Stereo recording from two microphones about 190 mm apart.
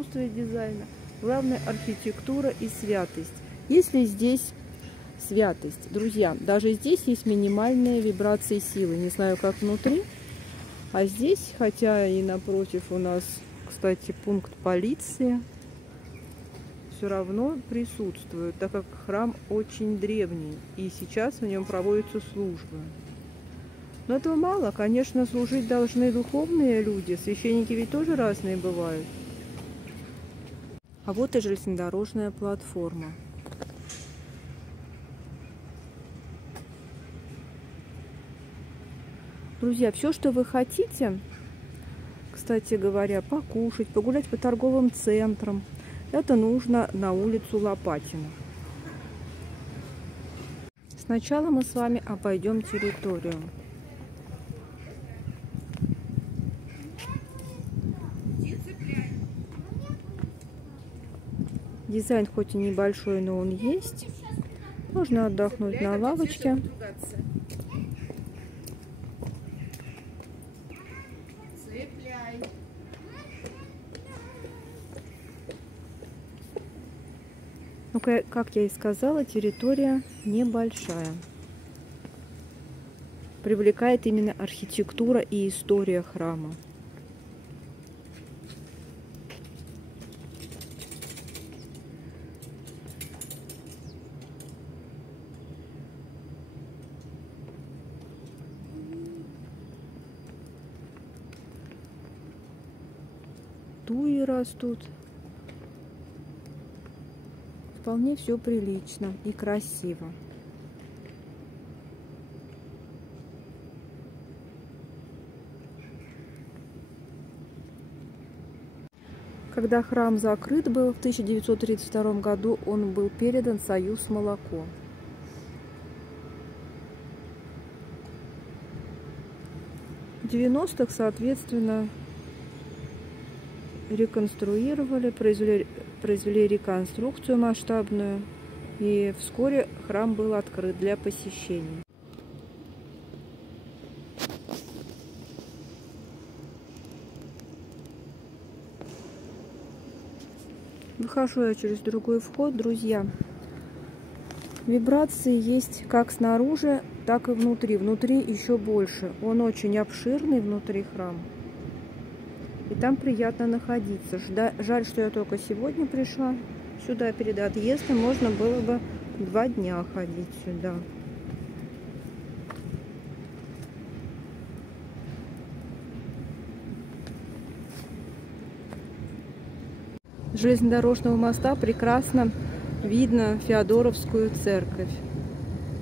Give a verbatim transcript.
дизайна. Главное — архитектура и святость. Если здесь святость, друзья, даже здесь есть минимальные вибрации силы. Не знаю, как внутри. А здесь, хотя и напротив у нас, кстати, пункт полиции, все равно присутствует, так как храм очень древний. И сейчас в нем проводятся службы. Но этого мало. Конечно, служить должны духовные люди. Священники ведь тоже разные бывают. А вот и железнодорожная платформа. Друзья, все, что вы хотите, кстати говоря, покушать, погулять по торговым центрам, это нужно на улицу Лопатина. Сначала мы с вами обойдем территорию. Дизайн хоть и небольшой, но он есть. Можно отдохнуть на лавочке. Ну, как я и сказала, территория небольшая. Привлекает именно архитектура и история храма. Туи растут. Вполне все прилично и красиво. Когда храм закрыт был в тысяча девятьсот тридцать втором году, он был передан в Союз Молоко. В девяностых, соответственно, реконструировали, произвели, произвели реконструкцию масштабную, и вскоре храм был открыт для посещений. Выхожу я через другой вход, друзья. Вибрации есть как снаружи, так и внутри. Внутри еще больше. Он очень обширный внутри храма. И там приятно находиться. Жаль, что я только сегодня пришла сюда перед отъездом. Можно было бы два дня ходить сюда. С железнодорожного моста прекрасно видно Феодоровскую церковь.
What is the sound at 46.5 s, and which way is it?
Speech, 10° right (ahead or behind).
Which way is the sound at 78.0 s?
10° left (ahead or behind).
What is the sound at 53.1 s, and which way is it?
Speech, 10° left (ahead or behind).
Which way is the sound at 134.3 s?
Centre (ahead or behind).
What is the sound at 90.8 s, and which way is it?
Ratchet, 65° right (ahead or behind).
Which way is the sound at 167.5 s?
20° left (ahead or behind).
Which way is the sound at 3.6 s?
15° left (ahead or behind).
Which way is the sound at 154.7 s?
20° left (ahead or behind).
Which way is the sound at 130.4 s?
5° left (ahead or behind).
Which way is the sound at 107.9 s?
20° left (ahead or behind).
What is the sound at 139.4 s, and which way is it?
Speech, 5° right (ahead or behind).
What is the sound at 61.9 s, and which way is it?
Speech, centre (ahead or behind).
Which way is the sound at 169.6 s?
10° left (ahead or behind).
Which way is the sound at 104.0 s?
Centre (ahead or behind).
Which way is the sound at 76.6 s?
55° right (ahead or behind).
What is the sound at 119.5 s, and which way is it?
A woman's voice, 5° left (ahead or behind).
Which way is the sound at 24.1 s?
Centre (ahead or behind).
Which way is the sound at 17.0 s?
Centre (ahead or behind).